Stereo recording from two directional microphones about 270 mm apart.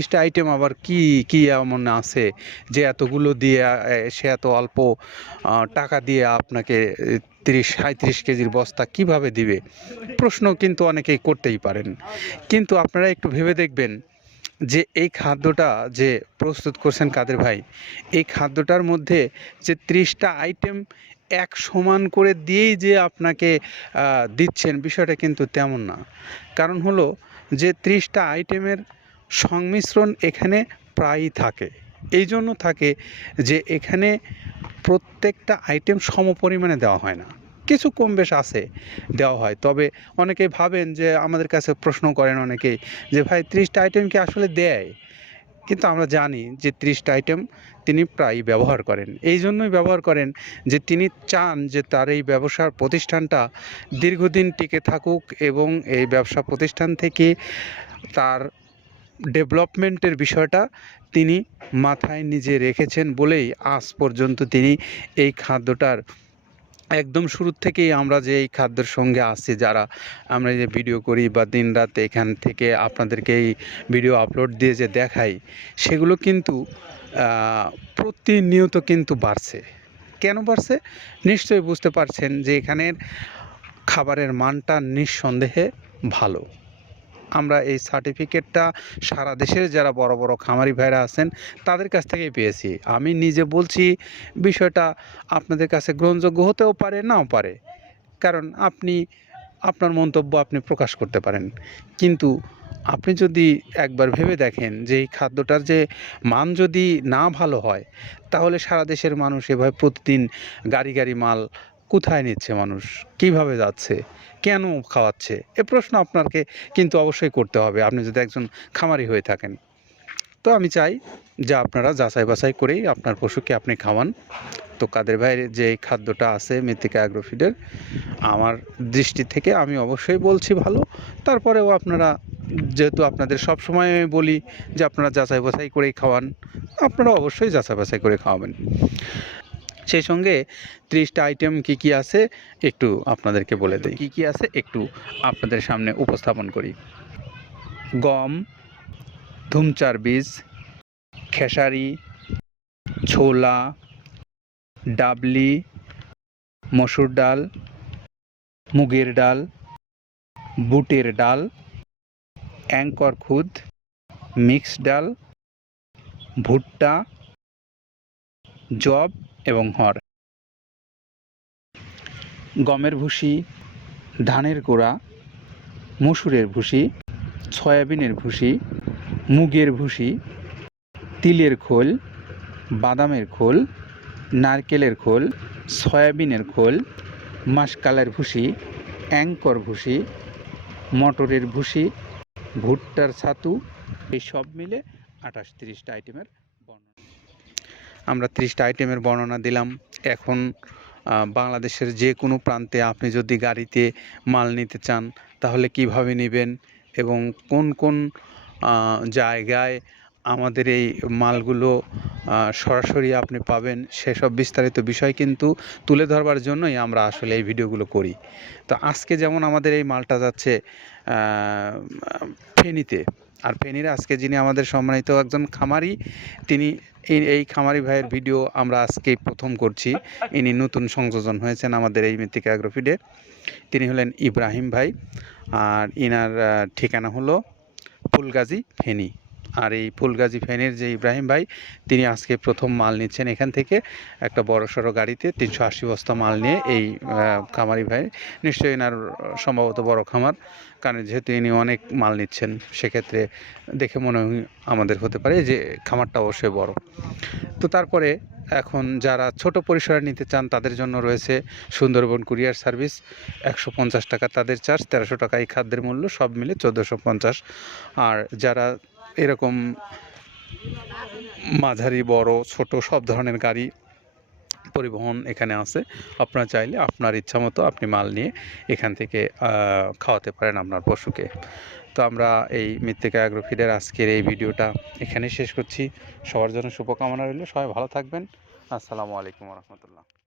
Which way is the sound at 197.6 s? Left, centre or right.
Right.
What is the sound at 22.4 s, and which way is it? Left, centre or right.
Speech, right.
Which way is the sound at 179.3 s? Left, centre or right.
Right.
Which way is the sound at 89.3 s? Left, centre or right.
Right.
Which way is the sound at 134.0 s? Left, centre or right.
Right.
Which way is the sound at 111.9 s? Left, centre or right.
Right.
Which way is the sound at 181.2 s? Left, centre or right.
Right.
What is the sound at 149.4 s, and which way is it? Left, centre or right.
A man's voice, right.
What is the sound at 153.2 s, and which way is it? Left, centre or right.
Speech, right.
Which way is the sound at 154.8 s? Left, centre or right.
Right.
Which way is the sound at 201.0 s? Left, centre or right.
Right.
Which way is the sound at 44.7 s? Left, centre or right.
Right.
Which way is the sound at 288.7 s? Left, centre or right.
Centre.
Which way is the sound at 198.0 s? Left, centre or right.
Right.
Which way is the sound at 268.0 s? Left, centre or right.
Right.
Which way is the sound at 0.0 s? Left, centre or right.
Right.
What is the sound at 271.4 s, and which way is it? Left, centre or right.
Speech, right.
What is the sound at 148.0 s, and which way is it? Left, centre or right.
Speech, right.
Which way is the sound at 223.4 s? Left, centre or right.
Right.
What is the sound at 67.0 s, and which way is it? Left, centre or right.
Speech, right.